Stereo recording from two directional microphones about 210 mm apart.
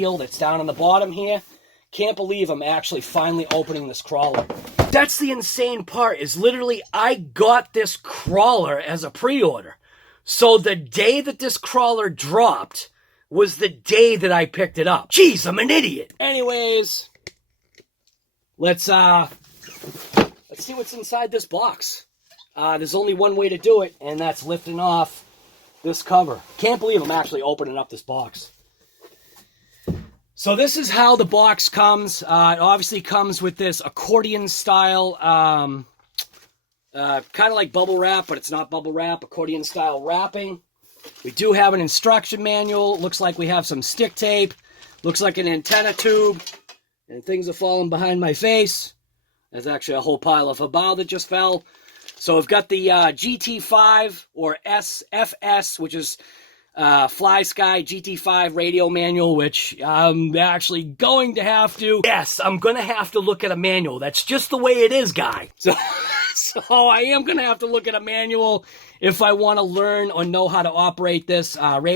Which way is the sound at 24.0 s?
5° left (ahead or behind).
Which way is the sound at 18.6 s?
40° left (ahead or behind).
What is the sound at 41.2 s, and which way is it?
Speech, 45° left (ahead or behind).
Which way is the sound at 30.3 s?
40° left (ahead or behind).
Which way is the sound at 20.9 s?
35° left (ahead or behind).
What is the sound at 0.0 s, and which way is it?
Speech, 25° left (ahead or behind).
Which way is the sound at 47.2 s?
45° left (ahead or behind).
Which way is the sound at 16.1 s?
15° left (ahead or behind).